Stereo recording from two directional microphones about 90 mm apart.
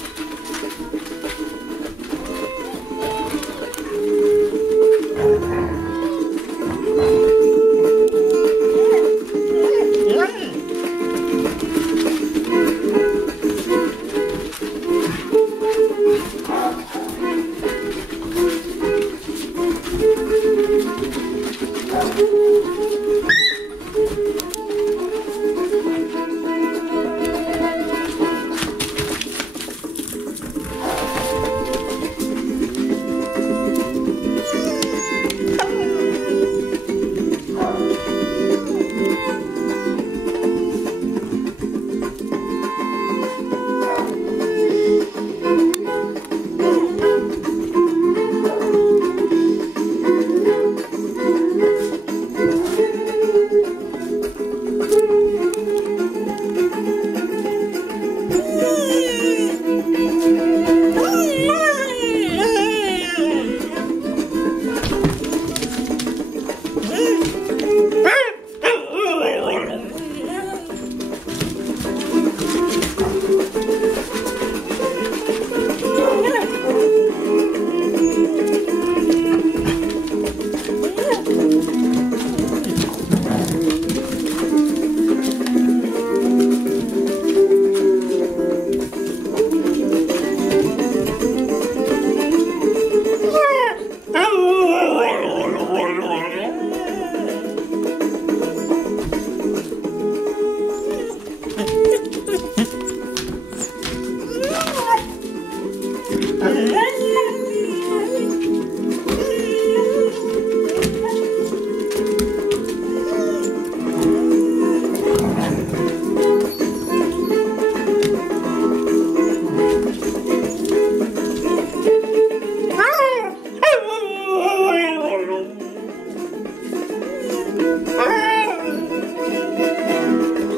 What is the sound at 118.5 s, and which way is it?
Music, 25° right (ahead or behind).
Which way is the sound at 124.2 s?
Centre (ahead or behind).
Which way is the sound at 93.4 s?
Centre (ahead or behind).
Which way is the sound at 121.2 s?
25° right (ahead or behind).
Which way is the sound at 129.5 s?
30° right (ahead or behind).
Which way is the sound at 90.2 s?
25° right (ahead or behind).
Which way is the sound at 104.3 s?
5° left (ahead or behind).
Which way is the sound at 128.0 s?
5° left (ahead or behind).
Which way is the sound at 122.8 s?
Centre (ahead or behind).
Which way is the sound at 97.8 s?
30° right (ahead or behind).